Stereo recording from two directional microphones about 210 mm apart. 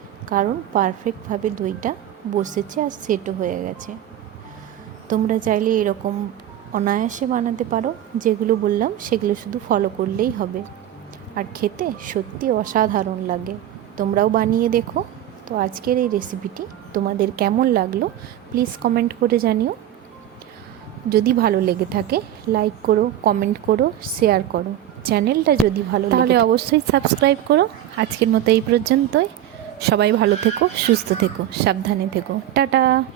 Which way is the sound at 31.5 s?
50° right (ahead or behind).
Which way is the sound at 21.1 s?
45° right (ahead or behind).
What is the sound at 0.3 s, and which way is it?
A woman's voice, 40° right (ahead or behind).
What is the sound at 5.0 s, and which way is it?
A woman's voice, 40° right (ahead or behind).